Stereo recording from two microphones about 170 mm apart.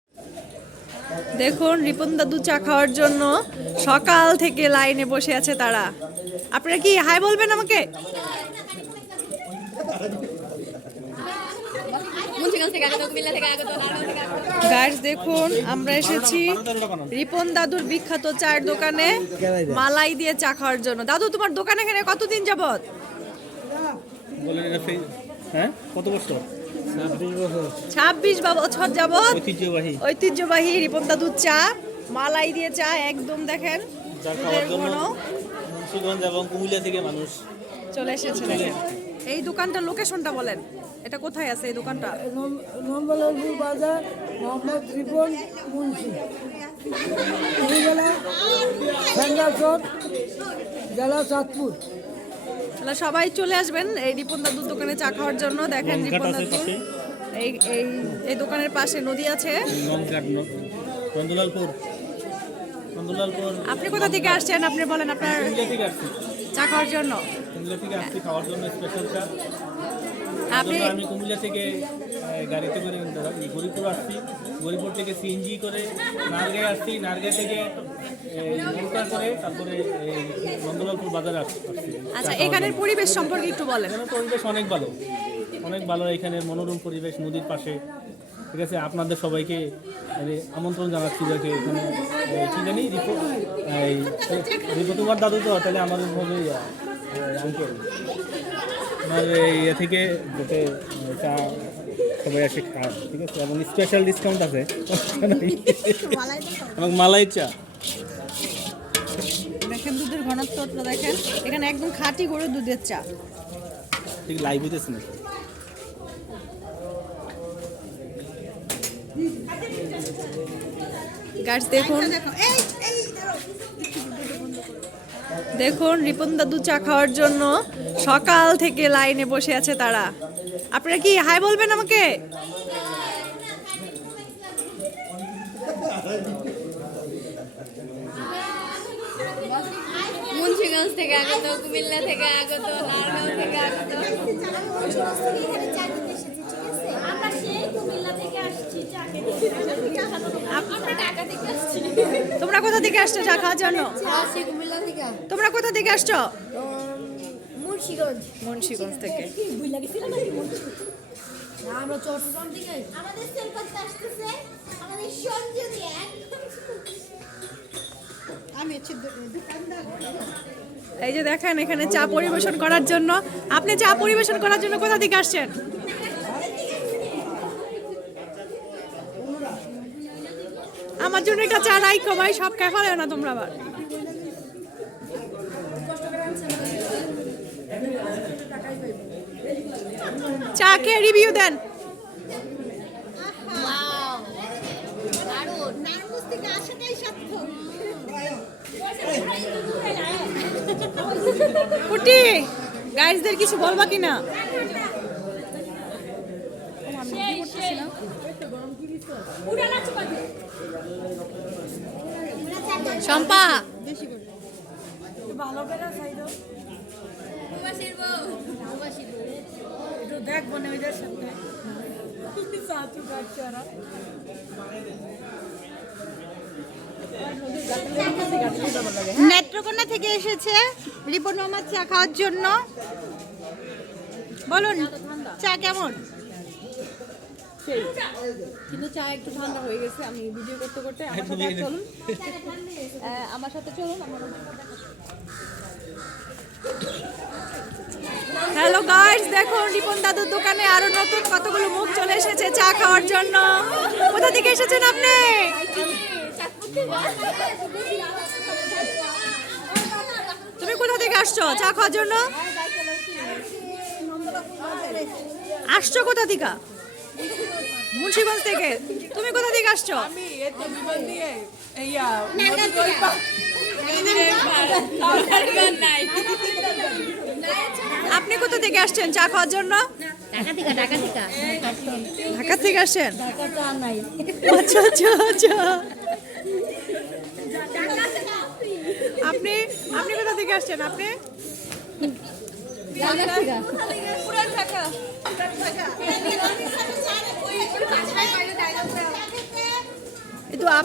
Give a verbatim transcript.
দেখুন রিপন দাদু চা খাওয়ার জন্য সকাল থেকে লাইনে বসে আছে তারা। আপনারা কি হাই বলবেন আমাকে? গাইস দেখুন আমরা এসেছি রিপন দাদুর বিখ্যাত চায়ের দোকানে মালাই দিয়ে চা খাওয়ার জন্য। দাদু তোমার দোকান এখানে কতদিন যাবত? কত বছর? ছাব্বিশ বছর যাবত ঐতিহ্যবাহী রিপন দাদুর চা, মালাই দিয়ে চা একদম দেখেন চলে এসেছে। এই দোকানটার লোকেশনটা বলেন, এটা কোথায় আছে এই দোকানটা? নম্বরপুর বাজার, মোহাম্মদ রিপন মুন্সি, জেলা চাঁদপুর। তাহলে সবাই চলে আসবেন এই রিপন দাদুর দোকানে চা খাওয়ার জন্য। দেখেন রিপন দাদু এই এই এই দোকানের পাশে নদী আছে। আপনি কোথা থেকে আসছেন আপনি বলেন? আপনার চা খাওয়ার জন্য? আপনি আমি কুমিল্লা থেকে গাড়িতে করে গরিপুর আসছি, গরিপুর থেকে সিএনজি করে নারগাঁয় আসছি, নারগাঁ থেকে নৌকা করে তারপরে নন্দলালপুর বাজারে আসছি। আচ্ছা, এখানের পরিবেশ সম্পর্কে একটু বলেন। পরিবেশ অনেক ভালো, অনেক ভালো। এখানের মনোরম পরিবেশ, নদীর পাশে। ঠিক আছে, আপনাদের সবাইকে আমন্ত্রণ জানাচ্ছি যে এখানে কি জানি রিপন তোমার দাদু তো, তাহলে আমাদের ভাবে আঙ্কেল আমার ইয়ে থেকে যাতে চা সবাই আসে খায়। ঠিক আছে, এবং স্পেশাল ডিসকাউন্ট আছে এবং মালাই চা। দেখেন দুধের ঘনত্বটা দেখেন, এখানে একদম খাঁটি গরুর দুধের চা। ঠিক লাইভ হইতেছে না? গাছ দেখুন, দেখুন রিপন দাদু চা খাওয়ার জন্য সকাল থেকে লাইনে বসে আছে তারা। আপনারা কি হাই বলবেন আমাকে? মুন্সিগঞ্জ থেকে আগত, কুমিল্লা থেকে আগত, নারগাঁও থেকে আগত। তোমরা কোথা থেকে আসছো চা খাওয়ার জন্য? তোমরা কোথা থেকে আসছো? মুন্সিগঞ্জ। মুন্সিগঞ্জ থেকে। আমরা চট্টগ্রাম থেকে। আমাদের সেল করতে আসতেছে আমাদের সঞ্জনী। এই যে দেখেন এখানে চা পরিবেশন করার জন্য। আপনি চা পরিবেশন করার জন্য কোথা থেকে আসছেন? আমার জন্য একটা চা রাইখো ভাই, সব খেয়ে না তোমরা আবার। চা খেয়ে রিভিউ দেন। কুটি গাইজদের কিছু বলবা কিনা? শম্পা ভালো করে চাইতো একটু দেখবো না ওইদের সাথে চাচু কাচ্চারা নেত্রকোনা থেকে এসেছে রিপন মামার চা খাওয়ার জন্য। বলুন চা কেমন? কিন্তু চা একটু ঠান্ডা হয়ে গেছে। আমি ভিডিও করতে করতে আমার সাথে চলুন আমার সাথে চলুন হ্যালো গাইস, দেখুন রিপন দাদুর দোকানে আরো নতুন কতগুলো মুখ চলে এসেছে চা খাওয়ার জন্য। কোথা থেকে এসেছেন আপনি? তুমি কোথা থেকে আসছো চা খাওয়ার জন্য? আসছো কোথা থেকে? মুন্সিগঞ্জ থেকে। তুমি কোথা থেকে আসছো? আপনি কোথা থেকে আসছেন চা খাওয়ার জন্য? ঢাকা থেকে। ঢাকা থেকে ঢাকা থেকে আসছেন? আচ্ছা আচ্ছা আচ্ছা। আপনি আপনি কোথা থেকে আসছেন? আপনি ঢাকা।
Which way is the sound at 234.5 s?
Centre (ahead or behind).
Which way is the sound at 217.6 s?
90° left.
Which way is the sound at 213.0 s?
Centre (ahead or behind).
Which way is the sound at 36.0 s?
30° left (ahead or behind).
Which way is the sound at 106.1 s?
20° left (ahead or behind).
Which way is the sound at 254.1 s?
5° right (ahead or behind).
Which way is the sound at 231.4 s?
35° left (ahead or behind).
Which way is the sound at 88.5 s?
5° left (ahead or behind).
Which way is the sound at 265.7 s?
10° left (ahead or behind).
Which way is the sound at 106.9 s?
30° left (ahead or behind).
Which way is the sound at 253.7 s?
5° left (ahead or behind).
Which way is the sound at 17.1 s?
Centre (ahead or behind).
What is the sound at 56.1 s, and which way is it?
Speech, 55° left (ahead or behind).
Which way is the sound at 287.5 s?
90° left.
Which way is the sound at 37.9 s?
Centre (ahead or behind).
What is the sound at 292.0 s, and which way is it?
Speech, 35° left (ahead or behind).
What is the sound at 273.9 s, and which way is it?
Speech, 50° left (ahead or behind).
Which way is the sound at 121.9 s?
90° left.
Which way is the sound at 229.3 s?
Centre (ahead or behind).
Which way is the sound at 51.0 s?
Centre (ahead or behind).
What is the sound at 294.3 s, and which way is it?
A woman's voice, 5° left (ahead or behind).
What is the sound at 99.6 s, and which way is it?
Speech, 90° left.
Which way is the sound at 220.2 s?
90° left.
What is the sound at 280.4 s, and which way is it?
A woman's voice, 50° right (ahead or behind).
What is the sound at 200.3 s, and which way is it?
Chatter, 65° left (ahead or behind).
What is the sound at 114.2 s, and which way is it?
Speech, 25° left (ahead or behind).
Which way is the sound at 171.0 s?
10° left (ahead or behind).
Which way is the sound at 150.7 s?
5° left (ahead or behind).